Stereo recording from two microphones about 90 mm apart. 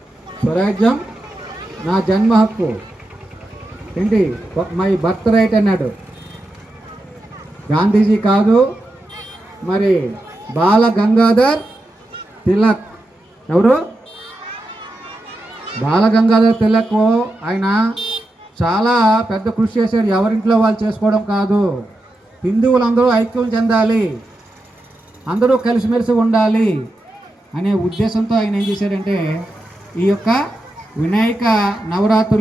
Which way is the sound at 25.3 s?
10° right (ahead or behind).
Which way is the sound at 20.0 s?
10° right (ahead or behind).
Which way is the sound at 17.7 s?
25° right (ahead or behind).